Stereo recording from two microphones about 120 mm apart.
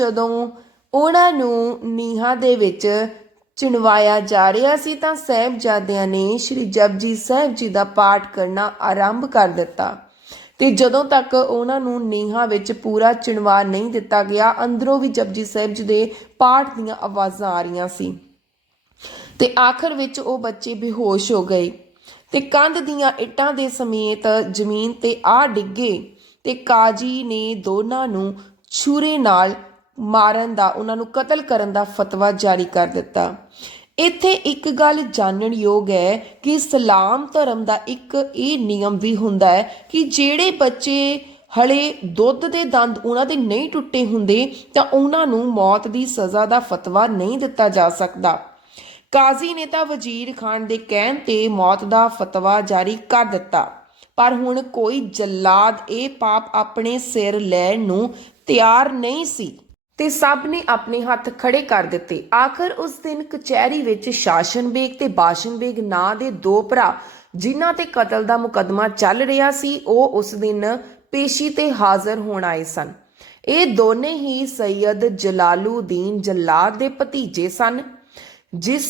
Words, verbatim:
ਜਦੋਂ ਉਹਨਾਂ ਨੂੰ ਨੀਹਾਂ ਦੇ ਵਿੱਚ ਚਿਣਵਾਇਆ ਜਾ ਰਿਹਾ ਸੀ ਤਾਂ ਸਾਹਿਬਜ਼ਾਦਿਆਂ ਨੇ ਸ਼੍ਰੀ ਜਪਜੀ ਸਾਹਿਬ ਜੀ ਦਾ ਪਾਠ ਕਰਨਾ ਆਰੰਭ ਕਰ ਦਿੱਤਾ ਤੇ ਜਦੋਂ ਤੱਕ ਉਹਨਾਂ ਨੂੰ ਨੀਹਾਂ ਵਿੱਚ ਪੂਰਾ ਚਿਣਵਾ ਨਹੀਂ ਦਿੱਤਾ ਗਿਆ, ਅੰਦਰੋਂ ਵੀ ਜਪਜੀ ਸਾਹਿਬ ਜੀ ਦੇ ਪਾਠ ਦੀਆਂ ਆਵਾਜ਼ਾਂ ਆ ਰਹੀਆਂ ਸੀ ਤੇ ਆਖਰ ਵਿੱਚ ਉਹ ਬੱਚੇ ਬੇਹੋਸ਼ ਹੋ ਗਏ ਤੇ ਕੰਧ ਦੀਆਂ ਇੱਟਾਂ ਦੇ ਸਮੇਤ ਜ਼ਮੀਨ ਤੇ ਆ ਡਿੱਗੇ ਤੇ ਕਾਜੀ ਨੇ ਦੋਨਾਂ ਨੂੰ ਛੁਰੇ ਨਾਲ ਮਾਰਨ ਦਾ, ਉਹਨਾਂ ਨੂੰ ਕਤਲ ਕਰਨ ਦਾ ਫਤਵਾ ਜਾਰੀ ਕਰ ਦਿੱਤਾ। ਇੱਥੇ ਇੱਕ ਗੱਲ ਜਾਣਨਯੋਗ ਹੈ ਕਿ ਇਸਲਾਮ ਧਰਮ ਦਾ ਇੱਕ ਇਹ ਨਿਯਮ ਵੀ ਹੁੰਦਾ ਹੈ ਕਿ ਜਿਹੜੇ ਬੱਚੇ ਹਲੇ ਦੁੱਧ ਦੇ ਦੰਦ ਉਹਨਾਂ ਦੇ ਨਹੀਂ ਟੁੱਟੇ ਹੁੰਦੇ ਤਾਂ ਉਹਨਾਂ ਨੂੰ ਮੌਤ ਦੀ ਸਜ਼ਾ ਦਾ ਫਤਵਾ ਨਹੀਂ ਦਿੱਤਾ ਜਾ ਸਕਦਾ। ਕਾਜ਼ੀ ਨੇ ਤਾਂ ਵਜ਼ੀਰ ਖਾਨ ਦੇ ਕਹਿਣ ਤੇ ਮੌਤ ਦਾ ਫਤਵਾ ਜਾਰੀ ਕਰ ਦਿੱਤਾ, ਪਰ ਹੁਣ ਕੋਈ ਜੱਲਾਦ ਇਹ ਪਾਪ ਆਪਣੇ ਸਿਰ ਲੈਣ ਨੂੰ ਤਿਆਰ ਨਹੀਂ ਸੀ ਤੇ ਸਭ ਨੇ ਆਪਣੇ ਹੱਥ ਖੜੇ ਕਰ ਦਿੱਤੇ। ਆਖਰ ਉਸ ਦਿਨ ਕਚਹਿਰੀ ਵਿੱਚ ਸ਼ਾਸਨ ਬੇਗ ਤੇ ਬਾਸ਼ਨ ਬੇਗ ਨਾਂ ਦੇ ਦੋ ਭਰਾ ਜਿਨ੍ਹਾਂ ਤੇ ਕਤਲ ਦਾ ਮੁਕੱਦਮਾ ਚੱਲ ਰਿਹਾ ਸੀ, ਉਹ ਉਸ ਦਿਨ ਪੇਸ਼ੀ ਤੇ ਹਾਜ਼ਰ ਹੋਣ ਆਏ ਸਨ। ਇਹ ਦੋਨੇ ਹੀ ਸੈਯਦ ਜਲਾਲੂਦੀਨ ਜੱਲਾਦ ਦੇ ਭਤੀਜੇ ਸਨ, ਜਿਸ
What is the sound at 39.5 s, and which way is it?
A woman's voice, 50° right (ahead or behind).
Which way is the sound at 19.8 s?
35° right (ahead or behind).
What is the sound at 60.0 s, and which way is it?
A woman's voice, 25° right (ahead or behind).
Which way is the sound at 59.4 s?
40° right (ahead or behind).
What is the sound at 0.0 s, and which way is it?
A woman's voice, 30° right (ahead or behind).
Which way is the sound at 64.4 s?
30° right (ahead or behind).